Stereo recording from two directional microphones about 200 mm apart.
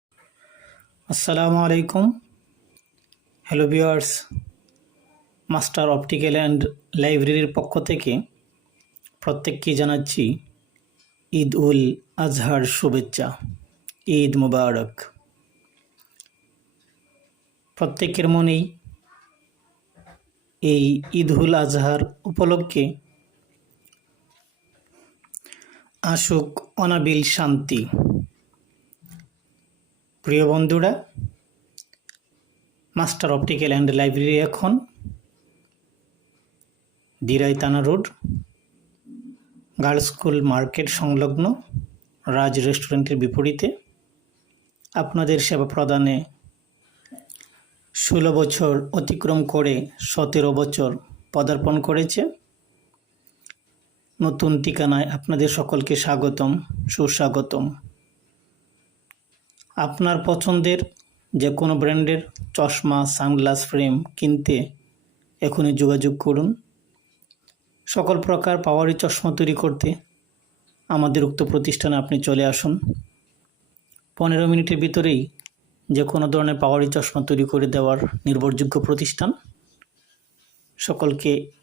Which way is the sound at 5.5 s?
35° right (ahead or behind).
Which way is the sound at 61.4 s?
35° right (ahead or behind).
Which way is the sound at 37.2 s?
35° right (ahead or behind).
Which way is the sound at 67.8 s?
35° right (ahead or behind).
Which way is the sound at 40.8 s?
35° right (ahead or behind).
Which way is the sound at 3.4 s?
40° right (ahead or behind).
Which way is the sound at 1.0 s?
40° right (ahead or behind).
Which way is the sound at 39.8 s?
35° right (ahead or behind).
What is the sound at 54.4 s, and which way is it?
Speech, 35° right (ahead or behind).